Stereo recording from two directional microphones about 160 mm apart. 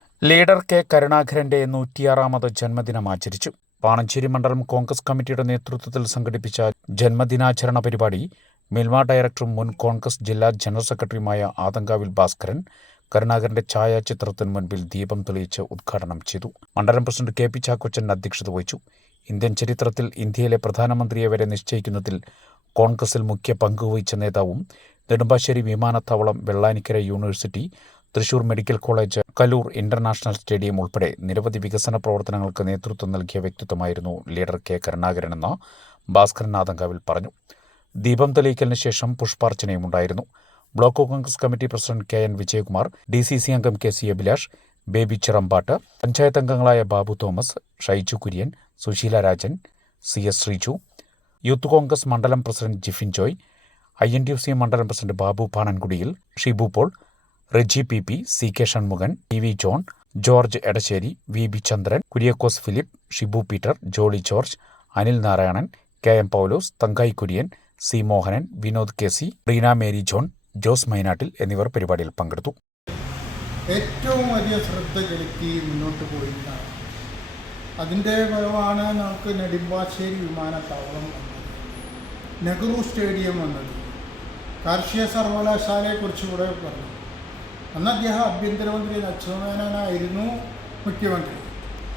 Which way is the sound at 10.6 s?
Centre (ahead or behind).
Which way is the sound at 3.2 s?
15° right (ahead or behind).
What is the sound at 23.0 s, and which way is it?
Speech, centre (ahead or behind).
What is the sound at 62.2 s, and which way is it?
Speech, 5° right (ahead or behind).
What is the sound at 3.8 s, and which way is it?
Speech, centre (ahead or behind).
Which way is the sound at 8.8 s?
Centre (ahead or behind).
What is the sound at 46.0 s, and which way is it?
Speech, 5° right (ahead or behind).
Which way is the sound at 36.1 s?
5° right (ahead or behind).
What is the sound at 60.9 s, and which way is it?
Speech, centre (ahead or behind).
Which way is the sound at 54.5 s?
5° right (ahead or behind).